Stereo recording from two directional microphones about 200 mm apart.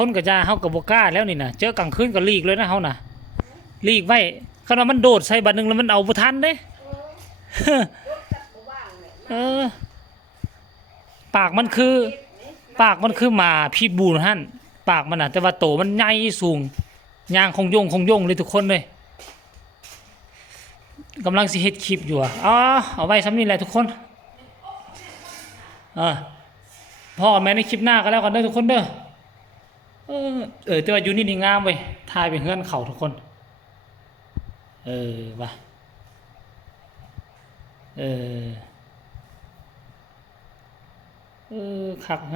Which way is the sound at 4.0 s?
20° right (ahead or behind).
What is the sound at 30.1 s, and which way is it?
A man's voice, 15° right (ahead or behind).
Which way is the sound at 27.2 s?
25° right (ahead or behind).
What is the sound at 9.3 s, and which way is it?
Speech, 25° right (ahead or behind).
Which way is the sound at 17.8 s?
5° right (ahead or behind).